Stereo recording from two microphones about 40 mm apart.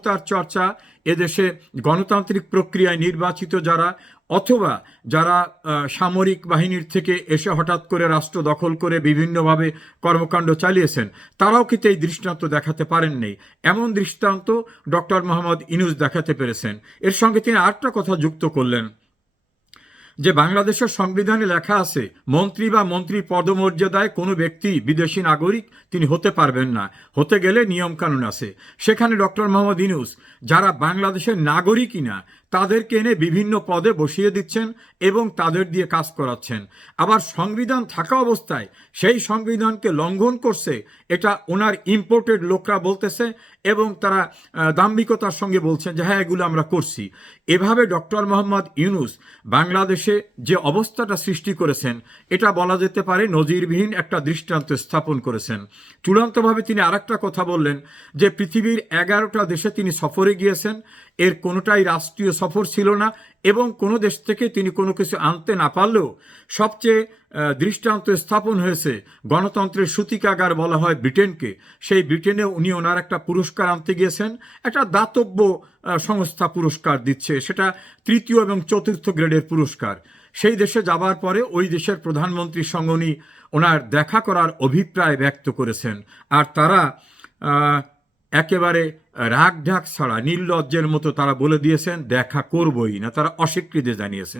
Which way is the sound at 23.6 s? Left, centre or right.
Right.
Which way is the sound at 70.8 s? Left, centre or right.
Right.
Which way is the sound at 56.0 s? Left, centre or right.
Right.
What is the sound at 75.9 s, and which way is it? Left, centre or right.
Speech, right.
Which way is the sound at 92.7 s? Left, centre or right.
Centre.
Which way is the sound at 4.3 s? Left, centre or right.
Right.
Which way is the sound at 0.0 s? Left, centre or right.
Right.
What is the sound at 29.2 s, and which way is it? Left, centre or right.
A man's voice, right.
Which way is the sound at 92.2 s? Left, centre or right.
Right.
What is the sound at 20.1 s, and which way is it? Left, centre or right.
Speech, right.